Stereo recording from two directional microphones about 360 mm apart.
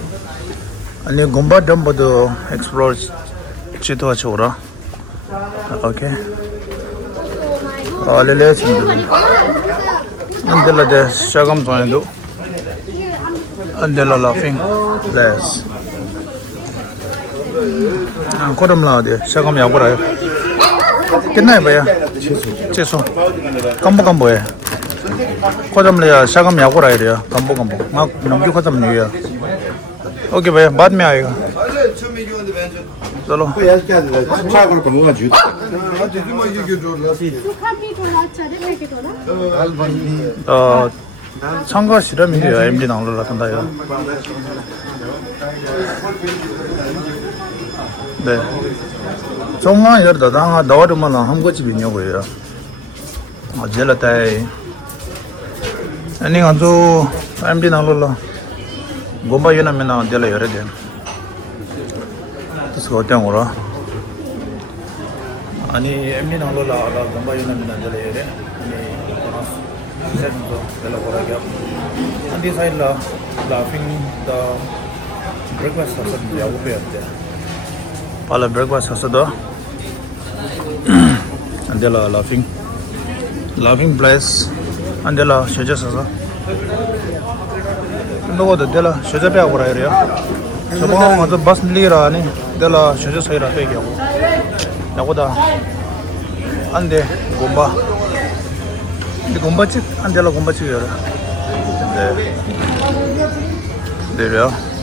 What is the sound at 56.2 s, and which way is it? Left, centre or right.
Speech, centre.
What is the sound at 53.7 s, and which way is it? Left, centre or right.
Speech, centre.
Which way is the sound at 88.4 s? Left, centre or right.
Centre.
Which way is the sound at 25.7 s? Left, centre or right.
Centre.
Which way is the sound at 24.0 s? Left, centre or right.
Centre.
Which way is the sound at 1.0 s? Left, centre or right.
Centre.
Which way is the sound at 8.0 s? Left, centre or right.
Centre.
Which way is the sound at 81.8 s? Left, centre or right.
Centre.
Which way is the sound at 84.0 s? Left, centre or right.
Centre.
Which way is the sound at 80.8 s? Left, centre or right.
Centre.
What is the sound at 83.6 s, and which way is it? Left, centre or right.
A man's voice, centre.